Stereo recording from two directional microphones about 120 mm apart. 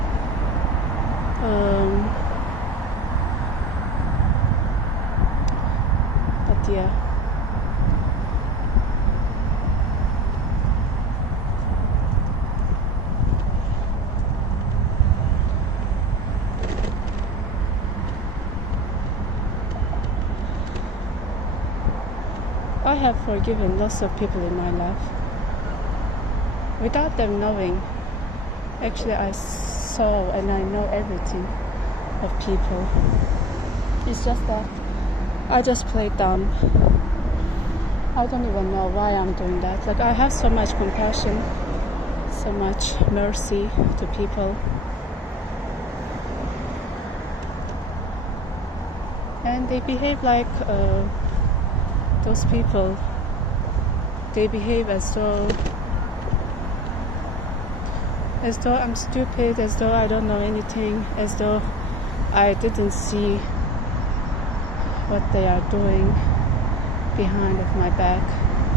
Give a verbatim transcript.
Um, but yeah. I have forgiven lots of people in my life without them knowing. Actually, I saw and I know everything of people. It's just that I just play dumb. I don't even know why I'm doing that. Like, I have so much compassion, so much mercy to people. And they behave like uh, those people. They behave as though as though I'm stupid, as though I don't know anything, as though I didn't see what they are doing behind of my back.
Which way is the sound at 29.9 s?
75° left (ahead or behind).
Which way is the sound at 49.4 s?
80° left.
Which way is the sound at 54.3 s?
90° left.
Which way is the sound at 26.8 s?
90° left.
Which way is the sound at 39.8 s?
65° left (ahead or behind).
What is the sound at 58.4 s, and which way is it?
Speech, 90° left.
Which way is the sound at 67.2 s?
75° left (ahead or behind).